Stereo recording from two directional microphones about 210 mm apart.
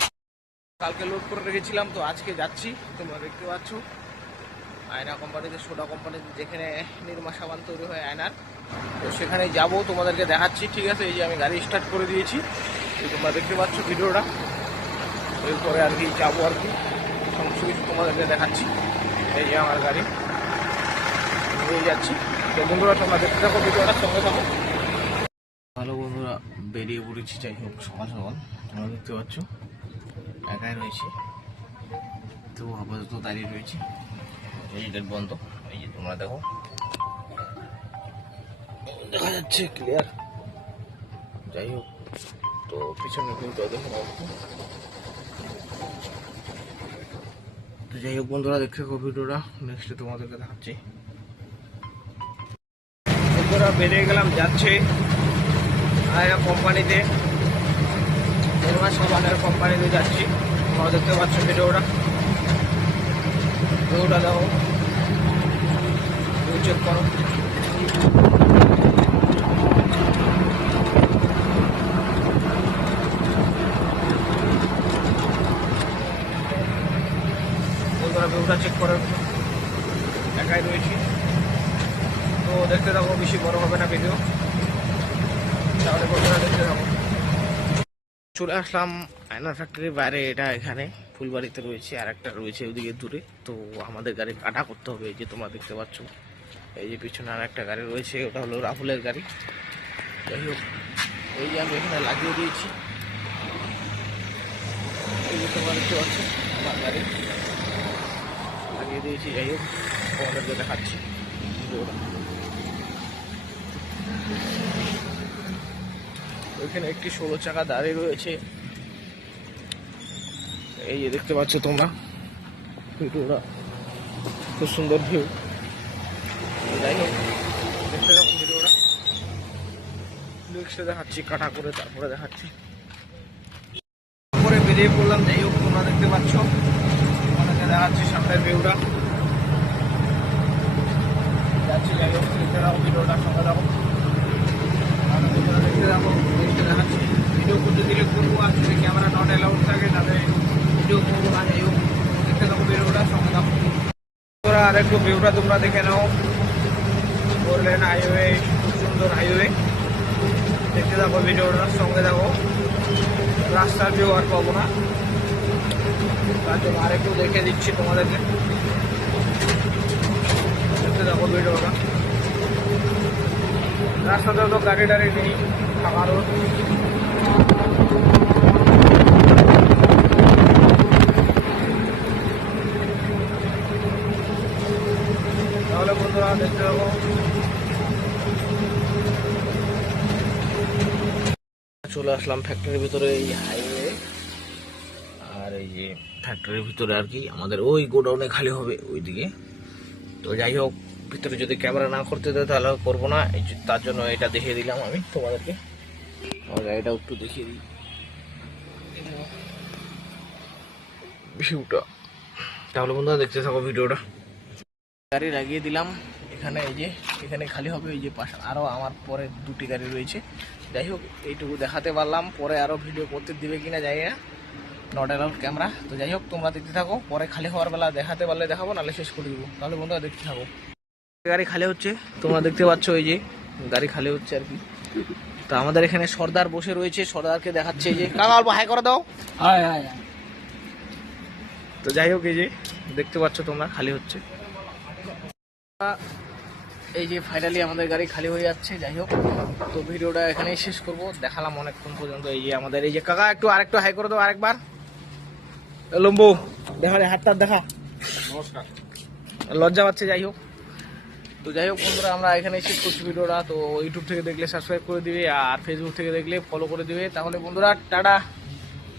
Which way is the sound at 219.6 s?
Centre (ahead or behind).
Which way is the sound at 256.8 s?
35° right (ahead or behind).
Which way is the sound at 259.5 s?
20° right (ahead or behind).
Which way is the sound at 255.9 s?
20° right (ahead or behind).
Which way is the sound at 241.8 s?
5° right (ahead or behind).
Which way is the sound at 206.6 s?
5° right (ahead or behind).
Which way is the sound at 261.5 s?
Centre (ahead or behind).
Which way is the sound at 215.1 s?
Centre (ahead or behind).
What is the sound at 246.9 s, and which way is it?
A man's voice, centre (ahead or behind).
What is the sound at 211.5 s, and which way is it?
Speech, 5° right (ahead or behind).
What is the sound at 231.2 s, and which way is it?
Speech, 10° right (ahead or behind).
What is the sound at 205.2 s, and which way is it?
Speech, 15° left (ahead or behind).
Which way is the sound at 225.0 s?
Centre (ahead or behind).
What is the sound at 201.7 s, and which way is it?
Speech, centre (ahead or behind).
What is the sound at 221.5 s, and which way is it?
Speech, centre (ahead or behind).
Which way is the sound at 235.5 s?
5° right (ahead or behind).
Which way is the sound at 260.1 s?
10° right (ahead or behind).